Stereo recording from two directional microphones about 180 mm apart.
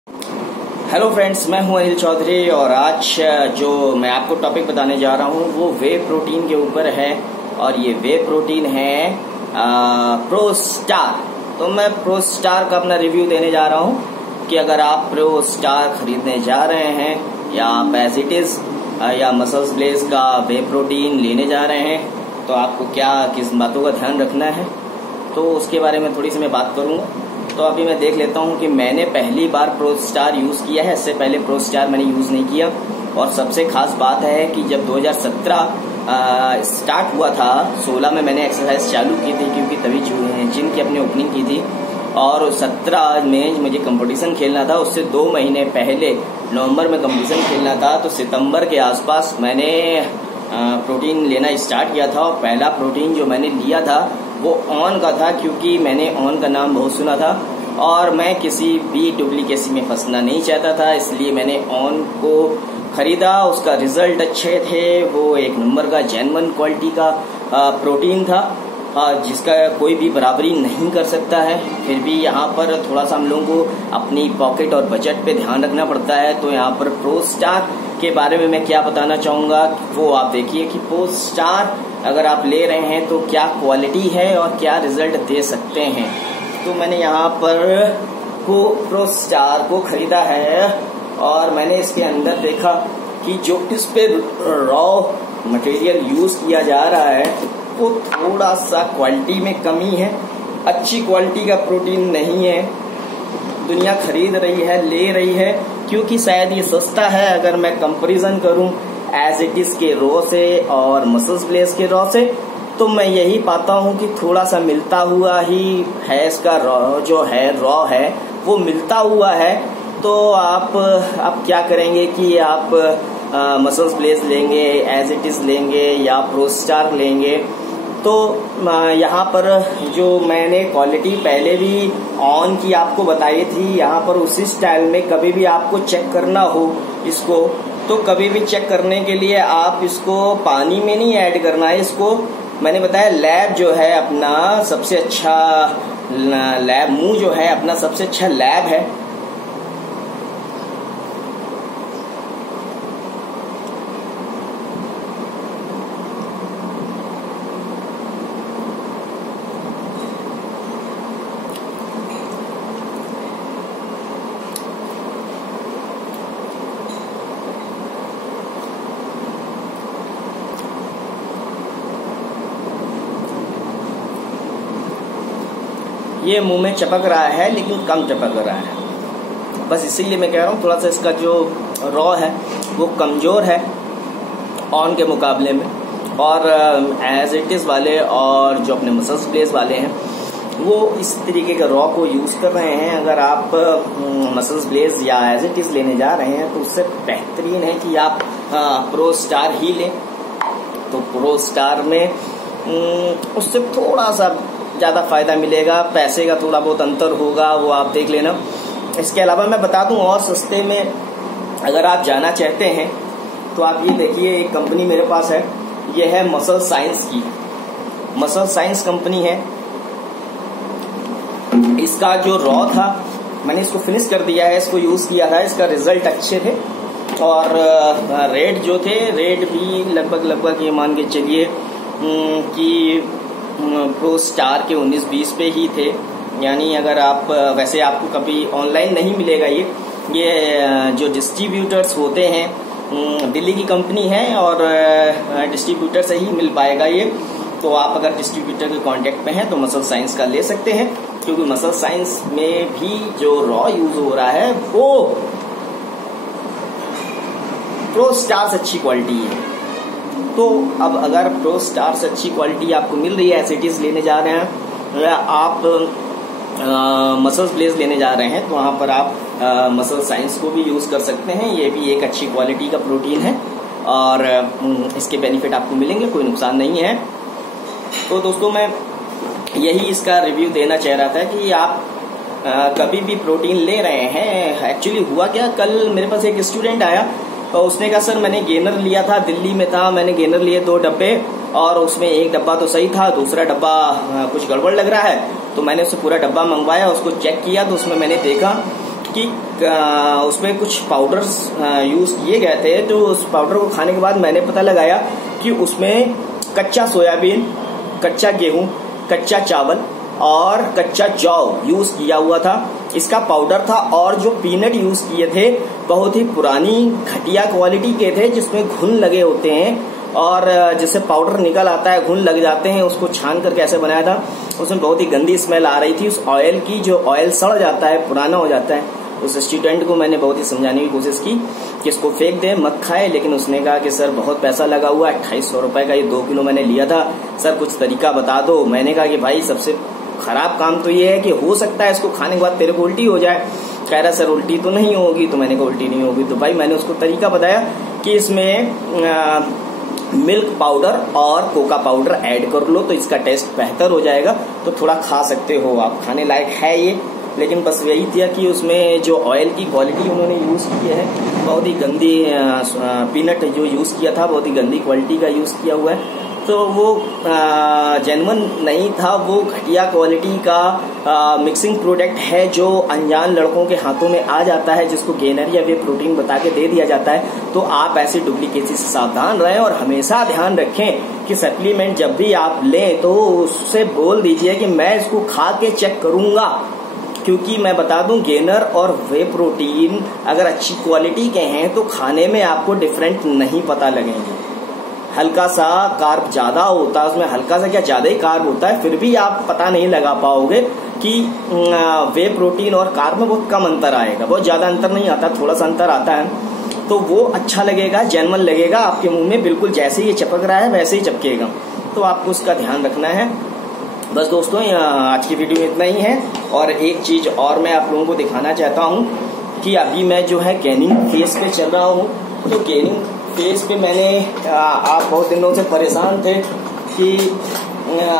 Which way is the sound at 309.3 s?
10° left (ahead or behind).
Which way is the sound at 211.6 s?
10° left (ahead or behind).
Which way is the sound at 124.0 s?
15° left (ahead or behind).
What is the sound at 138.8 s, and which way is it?
Speech, 5° left (ahead or behind).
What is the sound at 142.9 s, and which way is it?
Speech, centre (ahead or behind).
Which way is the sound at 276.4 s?
Centre (ahead or behind).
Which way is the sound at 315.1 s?
10° left (ahead or behind).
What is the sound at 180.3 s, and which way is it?
Speech, 10° left (ahead or behind).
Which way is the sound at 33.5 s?
5° left (ahead or behind).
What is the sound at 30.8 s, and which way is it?
Speech, 5° left (ahead or behind).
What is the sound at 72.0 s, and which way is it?
Speech, 5° left (ahead or behind).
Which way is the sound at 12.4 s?
10° left (ahead or behind).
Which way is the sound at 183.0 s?
10° left (ahead or behind).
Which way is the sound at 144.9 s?
Centre (ahead or behind).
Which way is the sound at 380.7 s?
10° left (ahead or behind).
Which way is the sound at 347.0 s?
10° left (ahead or behind).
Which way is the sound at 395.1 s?
10° left (ahead or behind).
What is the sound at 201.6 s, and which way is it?
A man's voice, 10° left (ahead or behind).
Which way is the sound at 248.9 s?
5° left (ahead or behind).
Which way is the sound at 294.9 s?
5° left (ahead or behind).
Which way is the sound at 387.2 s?
10° left (ahead or behind).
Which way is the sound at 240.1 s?
5° left (ahead or behind).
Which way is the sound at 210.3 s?
15° right (ahead or behind).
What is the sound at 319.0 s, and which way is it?
Speech, 10° left (ahead or behind).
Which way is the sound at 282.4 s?
5° left (ahead or behind).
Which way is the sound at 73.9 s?
5° left (ahead or behind).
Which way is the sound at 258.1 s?
10° left (ahead or behind).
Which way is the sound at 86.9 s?
5° right (ahead or behind).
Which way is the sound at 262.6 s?
5° left (ahead or behind).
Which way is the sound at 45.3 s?
5° left (ahead or behind).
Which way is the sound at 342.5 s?
10° left (ahead or behind).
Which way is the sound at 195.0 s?
10° left (ahead or behind).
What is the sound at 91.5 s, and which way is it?
A man's voice, 15° left (ahead or behind).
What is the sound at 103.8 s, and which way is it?
Speech, 10° left (ahead or behind).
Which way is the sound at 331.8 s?
10° left (ahead or behind).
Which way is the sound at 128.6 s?
10° left (ahead or behind).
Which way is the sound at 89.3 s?
15° left (ahead or behind).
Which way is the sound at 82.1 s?
5° left (ahead or behind).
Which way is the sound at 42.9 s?
5° left (ahead or behind).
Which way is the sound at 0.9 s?
5° left (ahead or behind).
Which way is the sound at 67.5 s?
10° left (ahead or behind).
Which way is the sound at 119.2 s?
10° left (ahead or behind).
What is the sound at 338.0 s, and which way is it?
A man's voice, 10° left (ahead or behind).